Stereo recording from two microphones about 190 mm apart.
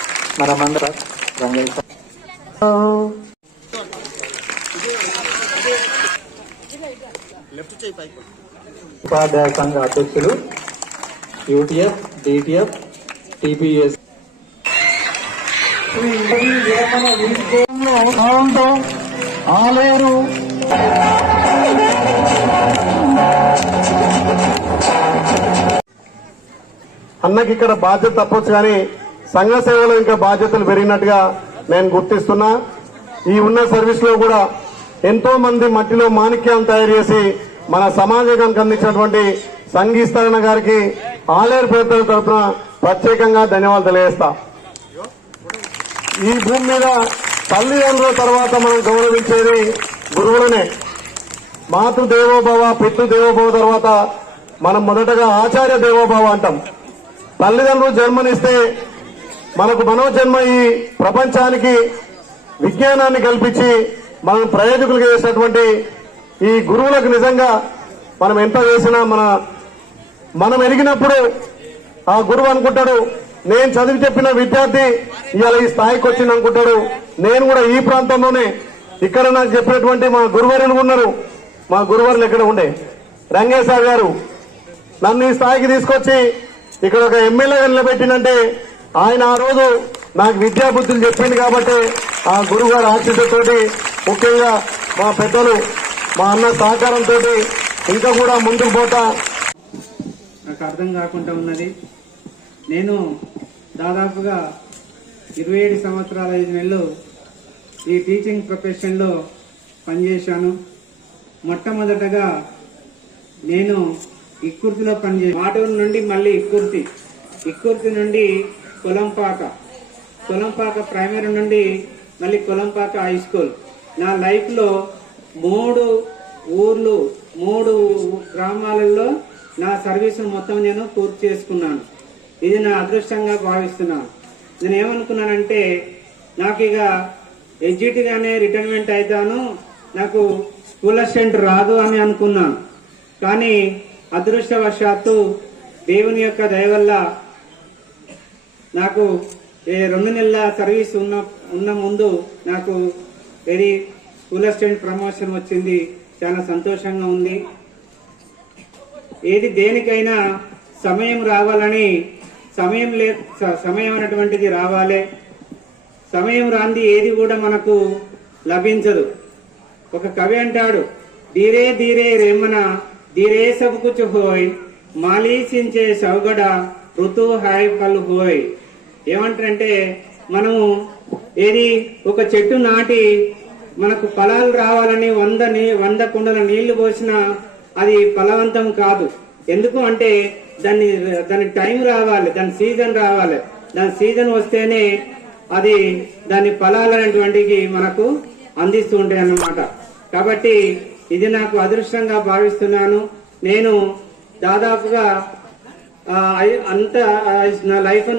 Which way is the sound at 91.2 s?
5° left (ahead or behind).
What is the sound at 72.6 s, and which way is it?
A man's voice, centre (ahead or behind).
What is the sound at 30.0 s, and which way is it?
A man's voice, 10° left (ahead or behind).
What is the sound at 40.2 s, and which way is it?
A man's voice, 5° left (ahead or behind).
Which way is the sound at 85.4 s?
Centre (ahead or behind).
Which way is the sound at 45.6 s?
15° left (ahead or behind).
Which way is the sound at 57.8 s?
10° left (ahead or behind).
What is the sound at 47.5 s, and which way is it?
A man's voice, centre (ahead or behind).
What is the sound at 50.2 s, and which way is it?
A man's voice, 10° left (ahead or behind).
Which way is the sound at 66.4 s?
5° left (ahead or behind).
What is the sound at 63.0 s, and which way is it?
A man's voice, 15° left (ahead or behind).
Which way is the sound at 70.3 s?
15° left (ahead or behind).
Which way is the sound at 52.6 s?
15° left (ahead or behind).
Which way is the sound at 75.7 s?
15° left (ahead or behind).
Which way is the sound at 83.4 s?
5° left (ahead or behind).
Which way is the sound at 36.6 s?
10° left (ahead or behind).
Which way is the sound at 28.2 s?
10° left (ahead or behind).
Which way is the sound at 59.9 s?
20° left (ahead or behind).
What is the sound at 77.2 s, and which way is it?
A man's voice, centre (ahead or behind).